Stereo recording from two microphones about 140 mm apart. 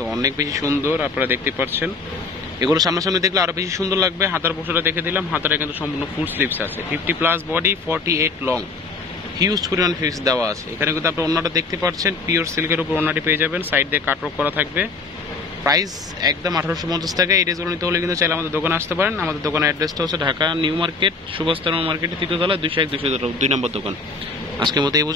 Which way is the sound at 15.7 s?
25° right (ahead or behind).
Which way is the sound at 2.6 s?
25° right (ahead or behind).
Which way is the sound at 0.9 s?
5° right (ahead or behind).